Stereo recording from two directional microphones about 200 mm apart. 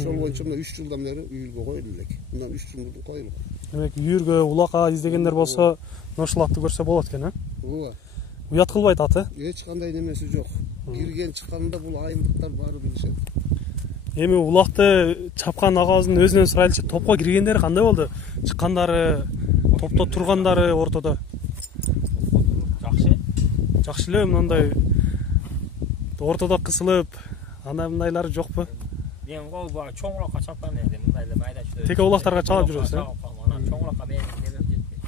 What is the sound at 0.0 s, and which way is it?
Speech, 55° right (ahead or behind).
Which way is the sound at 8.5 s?
15° left (ahead or behind).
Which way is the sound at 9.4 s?
60° right (ahead or behind).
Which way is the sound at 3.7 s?
20° left (ahead or behind).